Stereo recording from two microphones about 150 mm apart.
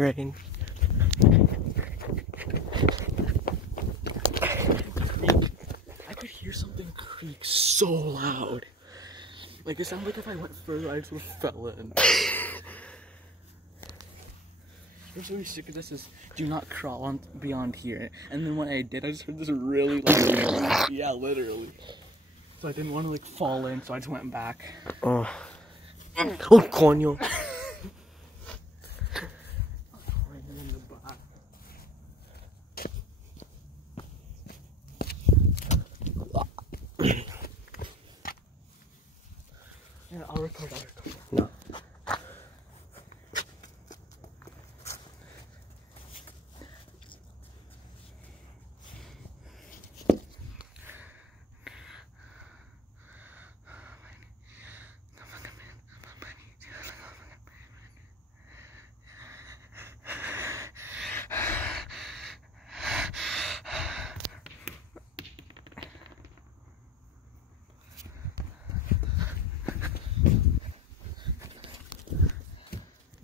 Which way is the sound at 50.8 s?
10° right (ahead or behind).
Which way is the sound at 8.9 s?
30° right (ahead or behind).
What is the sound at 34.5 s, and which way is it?
Walk, 90° left.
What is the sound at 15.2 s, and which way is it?
Speech, 65° right (ahead or behind).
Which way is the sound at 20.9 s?
50° right (ahead or behind).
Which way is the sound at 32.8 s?
90° left.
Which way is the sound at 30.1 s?
90° left.